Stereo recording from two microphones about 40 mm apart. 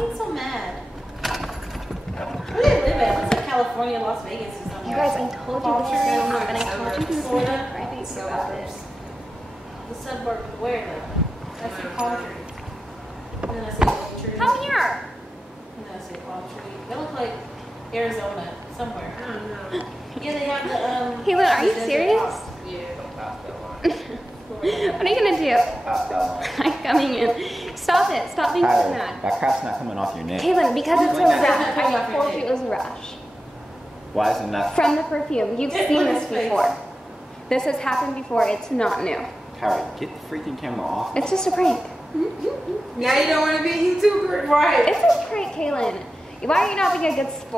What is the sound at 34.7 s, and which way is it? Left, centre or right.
A woman's voice, centre.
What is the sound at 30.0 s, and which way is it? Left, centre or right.
A woman's voice, centre.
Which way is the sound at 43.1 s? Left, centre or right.
Centre.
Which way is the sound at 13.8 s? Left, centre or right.
Centre.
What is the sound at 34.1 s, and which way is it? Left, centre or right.
A woman's voice, centre.